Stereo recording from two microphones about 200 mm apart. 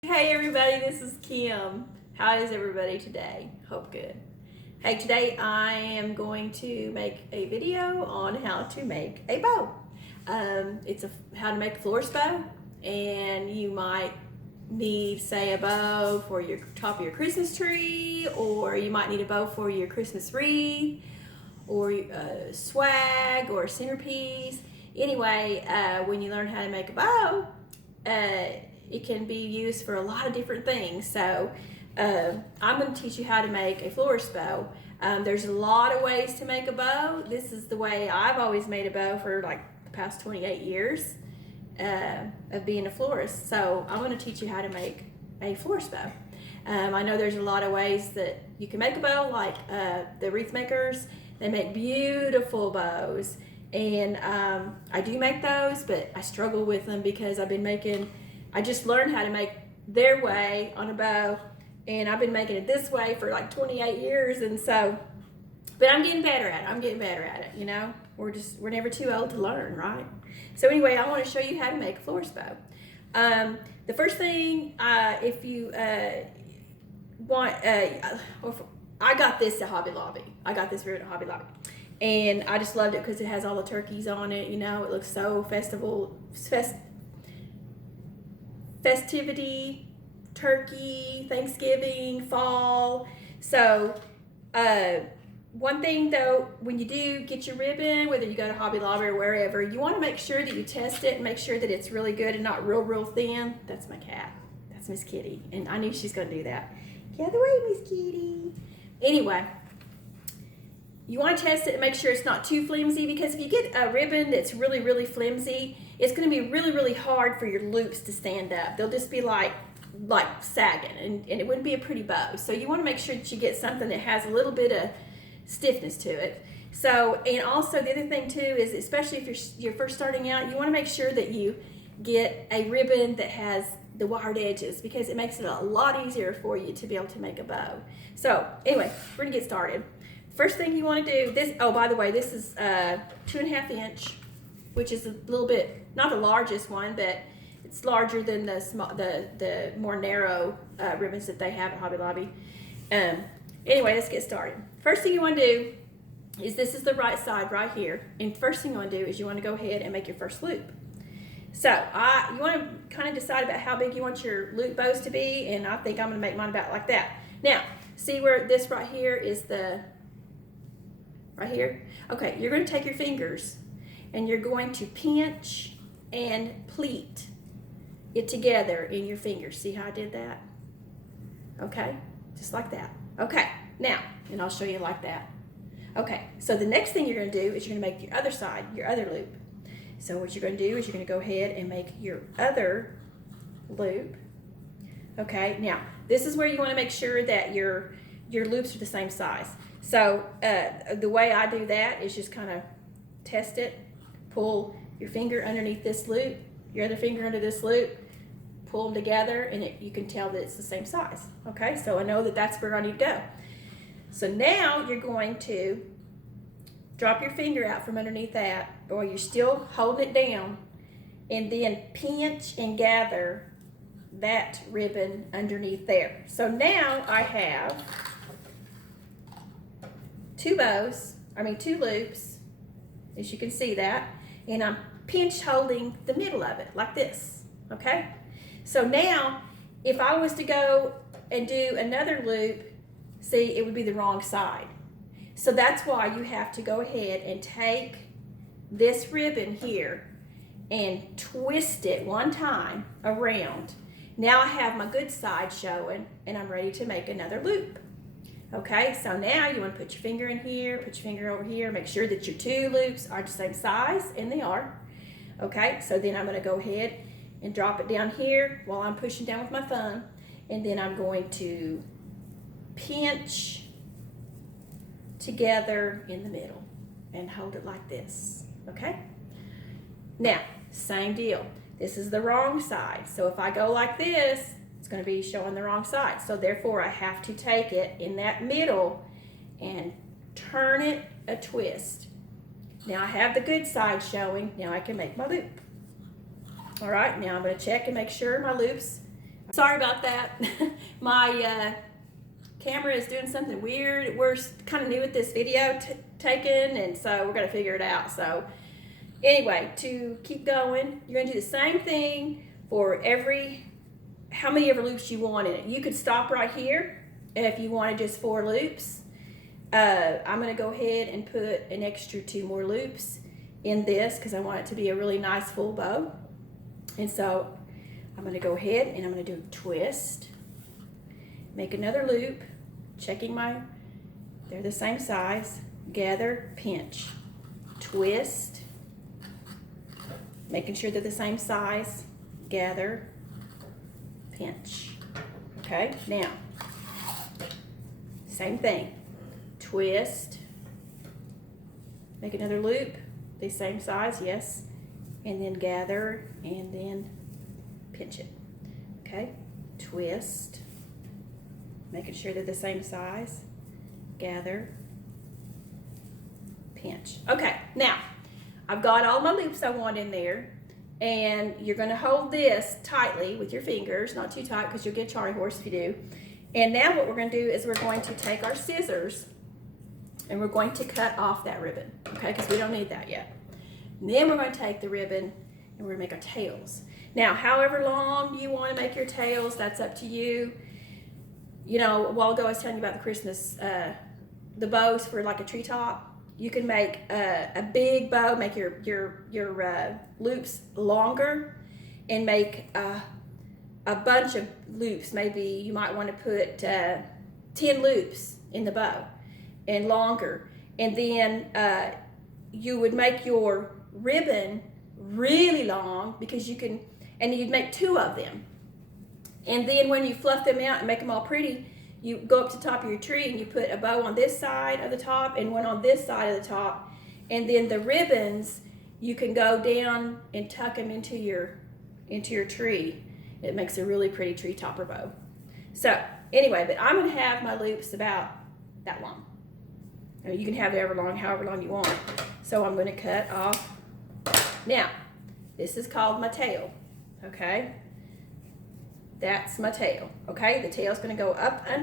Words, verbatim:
Hey everybody, this is Kim. How is everybody today? Hope good. Hey, today I am going to make a video on how to make a bow. Um, it's a how to make a florist bow, and you might need, say, a bow for your top of your Christmas tree, or you might need a bow for your Christmas wreath, or a swag, or a centerpiece. Anyway, uh, when you learn how to make a bow, uh, it can be used for a lot of different things. So uh, I'm going to teach you how to make a florist bow. Um, there's a lot of ways to make a bow. This is the way I've always made a bow for like the past twenty-eight years uh, of being a florist. So I'm going to teach you how to make a florist bow. Um, I know there's a lot of ways that you can make a bow, like uh, the wreath makers. They make beautiful bows, and um, I do make those, but I struggle with them because I've been making, I just learned how to make their way on a bow, and I've been making it this way for like twenty-eight years, and so, but I'm getting better at it. I'm getting better at it, you know? We're just, we're never too old to learn, right? So anyway, I want to show you how to make a florist bow. Um, the first thing, uh, if you uh, want, uh, I got this at Hobby Lobby. I got this at Hobby Lobby. And I just loved it because it has all the turkeys on it, you know? It looks so festival, fest, festivity, turkey, Thanksgiving, fall. So uh, one thing though, when you do get your ribbon, whether you go to Hobby Lobby or wherever, you want to make sure that you test it and make sure that it's really good and not real, real thin. That's my cat. That's Miss Kitty. And I knew she's going to do that. Get out of the way, Miss Kitty. Anyway, you want to test it and make sure it's not too flimsy, because if you get a ribbon that's really, really flimsy, it's going to be really, really hard for your loops to stand up. They'll just be like, like sagging, and, and it wouldn't be a pretty bow. So you want to make sure that you get something that has a little bit of stiffness to it. So, and also the other thing too is, especially if you're, you're first starting out, you want to make sure that you get a ribbon that has the wired edges, because it makes it a lot easier for you to be able to make a bow. So anyway, we're gonna get started. First thing you want to do, this, oh, by the way, this is uh, two and a half inch, which is a little bit, not the largest one, but it's larger than the small, the, the more narrow uh, ribbons that they have at Hobby Lobby. Um, anyway, let's get started. First thing you want to do is, this is the right side right here. And first thing you want to do is you want to go ahead and make your first loop. So I, you want to kind of decide about how big you want your loop bows to be, and I think I'm going to make mine about like that. Now, see where this right here is the, right here? Okay, you're going to take your fingers and you're going to pinch and pleat it together in your fingers. See how I did that? Okay, just like that. Okay, now, and I'll show you like that. Okay, so the next thing you're going to do is you're going to make your other side, your other loop. So what you're going to do is you're going to go ahead and make your other loop. Okay, now this is where you want to make sure that your your loops are the same size. So uh, the way I do that is just kind of test it. Pull your finger underneath this loop, your other finger under this loop, pull them together, and it, you can tell that it's the same size. Okay, so I know that that's where I need to go. So now you're going to drop your finger out from underneath that, or you're still holding it down, and then pinch and gather that ribbon underneath there. So now I have two bows, I mean two loops, as you can see that, and I'm pinch holding the middle of it like this, okay? So now, if I was to go and do another loop, see, it would be the wrong side. So that's why you have to go ahead and take this ribbon here and twist it one time around. Now I have my good side showing and I'm ready to make another loop. Okay, so now you want to put your finger in here, put your finger over here, make sure that your two loops are the same size, and they are. Okay, so then I'm going to go ahead and drop it down here while I'm pushing down with my thumb, and then I'm going to pinch together in the middle and hold it like this. Okay, now same deal. This is the wrong side, so if I go like this, it's going to be showing the wrong side. So therefore I have to take it in that middle and turn it a twist. Now I have the good side showing. Now I can make my loop. All right, now I'm going to check and make sure my loops. Sorry about that. My uh, camera is doing something weird. We're kind of new at this video t taking, and so we're going to figure it out. So anyway, to keep going, you're going to do the same thing for every, how many ever loops you want in it. You could stop right here if you wanted just four loops. Uh, I'm going to go ahead and put an extra two more loops in this because I want it to be a really nice full bow. And so I'm going to go ahead and I'm going to do a twist, make another loop, checking my, they're the same size, gather, pinch, twist, making sure they're the same size, gather, pinch. Okay, now, same thing, twist, make another loop, the same size, yes, and then gather, and then pinch it. Okay, twist, making sure they're the same size, gather, pinch. Okay, now, I've got all my loops I want in there, and you're going to hold this tightly with your fingers, not too tight because you'll get a charry horse if you do. And now what we're going to do is we're going to take our scissors and we're going to cut off that ribbon, okay, because we don't need that yet. And then we're going to take the ribbon and we're going to make our tails. Now, however long you want to make your tails, that's up to you. You know, a while ago I was telling you about the Christmas, uh, the bows for like a treetop. You can make a, a big bow, make your your your uh, loops longer, and make uh, a bunch of loops. Maybe you might want to put uh, ten loops in the bow, and longer. And then uh, you would make your ribbon really long because you can, and you'd make two of them. And then when you fluff them out and make them all pretty, you go up to the top of your tree and you put a bow on this side of the top and one on this side of the top. And then the ribbons, you can go down and tuck them into your, into your tree. It makes a really pretty tree topper bow. So anyway, but I'm going to have my loops about that long. I mean, you can have it however long, however long you want. So I'm going to cut off. Now, this is called my tail, okay? That's my tail, okay? The tail's going to go up under.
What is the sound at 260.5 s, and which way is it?
A woman's voice, 15° left (ahead or behind).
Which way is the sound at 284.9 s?
15° left (ahead or behind).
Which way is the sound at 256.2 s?
15° left (ahead or behind).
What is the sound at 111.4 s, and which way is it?
A woman's voice, 15° left (ahead or behind).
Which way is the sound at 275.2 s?
15° left (ahead or behind).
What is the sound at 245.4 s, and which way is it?
A woman's voice, 15° left (ahead or behind).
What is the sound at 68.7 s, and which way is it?
A woman's voice, 15° left (ahead or behind).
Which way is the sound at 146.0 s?
15° left (ahead or behind).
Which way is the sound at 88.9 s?
15° left (ahead or behind).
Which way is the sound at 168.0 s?
15° left (ahead or behind).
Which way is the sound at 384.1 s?
15° left (ahead or behind).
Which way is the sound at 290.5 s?
15° left (ahead or behind).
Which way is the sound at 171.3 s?
15° left (ahead or behind).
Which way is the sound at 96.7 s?
15° left (ahead or behind).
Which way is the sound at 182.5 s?
15° left (ahead or behind).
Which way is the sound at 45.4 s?
15° left (ahead or behind).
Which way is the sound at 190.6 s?
15° left (ahead or behind).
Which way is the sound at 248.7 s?
15° left (ahead or behind).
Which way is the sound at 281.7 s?
15° left (ahead or behind).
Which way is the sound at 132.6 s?
15° left (ahead or behind).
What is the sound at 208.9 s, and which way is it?
A woman's voice, 15° left (ahead or behind).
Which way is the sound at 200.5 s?
10° left (ahead or behind).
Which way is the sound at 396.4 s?
15° left (ahead or behind).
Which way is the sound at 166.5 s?
15° left (ahead or behind).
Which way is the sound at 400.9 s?
15° left (ahead or behind).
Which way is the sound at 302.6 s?
15° left (ahead or behind).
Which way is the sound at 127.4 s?
15° left (ahead or behind).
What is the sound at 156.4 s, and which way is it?
A woman's voice, 15° left (ahead or behind).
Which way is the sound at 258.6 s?
15° left (ahead or behind).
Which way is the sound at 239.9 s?
15° left (ahead or behind).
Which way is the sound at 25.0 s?
15° left (ahead or behind).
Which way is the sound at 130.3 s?
15° left (ahead or behind).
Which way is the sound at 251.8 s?
15° left (ahead or behind).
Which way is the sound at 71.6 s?
15° left (ahead or behind).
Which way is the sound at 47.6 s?
15° left (ahead or behind).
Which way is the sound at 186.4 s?
15° left (ahead or behind).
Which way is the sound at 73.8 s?
15° left (ahead or behind).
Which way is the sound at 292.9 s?
15° left (ahead or behind).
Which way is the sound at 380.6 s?
10° left (ahead or behind).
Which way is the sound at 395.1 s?
15° left (ahead or behind).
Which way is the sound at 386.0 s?
20° left (ahead or behind).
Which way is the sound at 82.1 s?
10° left (ahead or behind).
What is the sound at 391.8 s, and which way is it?
A woman's voice, 15° left (ahead or behind).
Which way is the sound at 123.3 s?
15° left (ahead or behind).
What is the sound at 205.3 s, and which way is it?
A woman's voice, 15° left (ahead or behind).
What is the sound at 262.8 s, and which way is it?
Speech, 15° left (ahead or behind).